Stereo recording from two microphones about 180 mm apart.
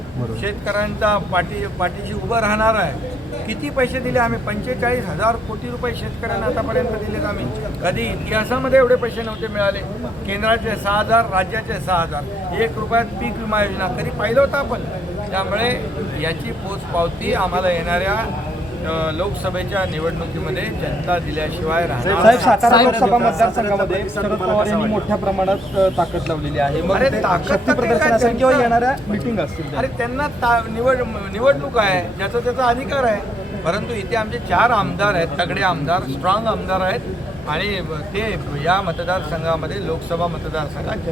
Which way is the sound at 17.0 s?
10° right (ahead or behind).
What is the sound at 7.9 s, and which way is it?
Speech, 10° right (ahead or behind).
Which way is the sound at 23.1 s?
Centre (ahead or behind).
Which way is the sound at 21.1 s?
10° right (ahead or behind).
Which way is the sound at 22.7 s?
20° left (ahead or behind).